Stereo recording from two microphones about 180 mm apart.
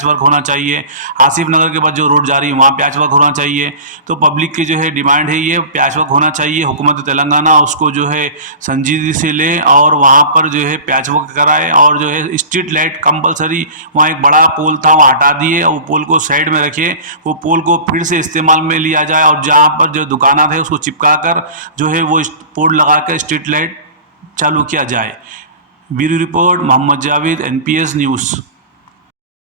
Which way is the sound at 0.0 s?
45° right (ahead or behind).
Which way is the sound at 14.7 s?
45° right (ahead or behind).